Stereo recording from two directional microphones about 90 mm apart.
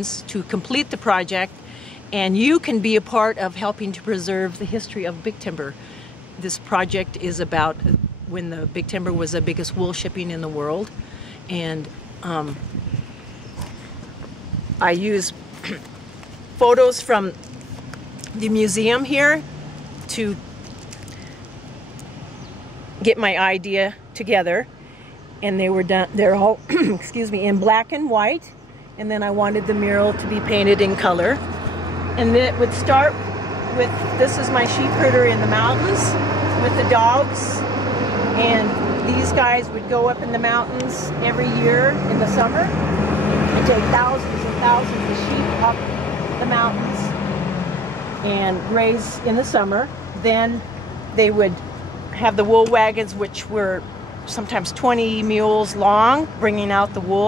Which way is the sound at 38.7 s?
55° right (ahead or behind).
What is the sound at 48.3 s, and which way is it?
Speech, 45° right (ahead or behind).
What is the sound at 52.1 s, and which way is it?
Speech, 15° right (ahead or behind).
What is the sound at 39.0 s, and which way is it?
Speech, 35° right (ahead or behind).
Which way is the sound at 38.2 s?
40° right (ahead or behind).